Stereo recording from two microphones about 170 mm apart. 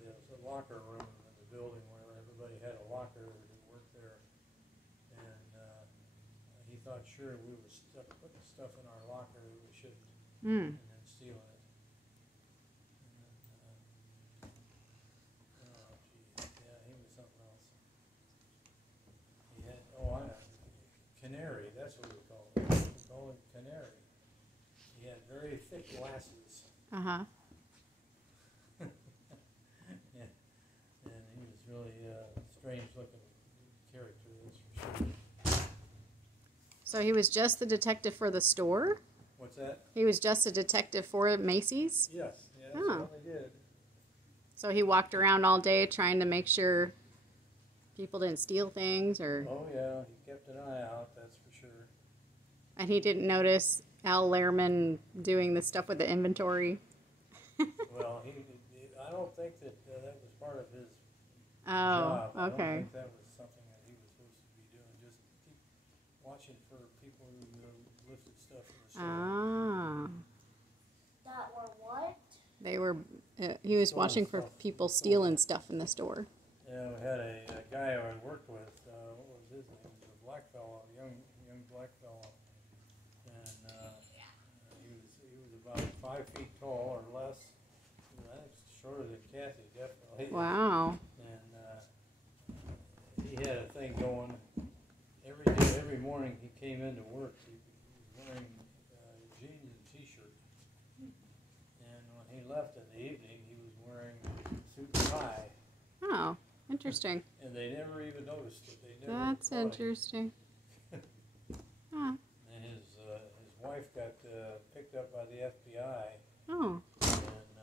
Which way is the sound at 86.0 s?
5° right (ahead or behind).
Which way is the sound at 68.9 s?
15° right (ahead or behind).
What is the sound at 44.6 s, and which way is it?
Speech, 15° right (ahead or behind).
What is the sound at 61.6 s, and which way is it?
A woman's voice, 10° right (ahead or behind).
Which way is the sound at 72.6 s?
20° right (ahead or behind).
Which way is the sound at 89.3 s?
5° right (ahead or behind).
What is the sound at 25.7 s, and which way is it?
Speech, 5° left (ahead or behind).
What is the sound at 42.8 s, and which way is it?
Speech, 15° right (ahead or behind).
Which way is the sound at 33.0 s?
Centre (ahead or behind).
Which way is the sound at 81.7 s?
Centre (ahead or behind).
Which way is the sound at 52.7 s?
10° right (ahead or behind).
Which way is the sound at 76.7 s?
Centre (ahead or behind).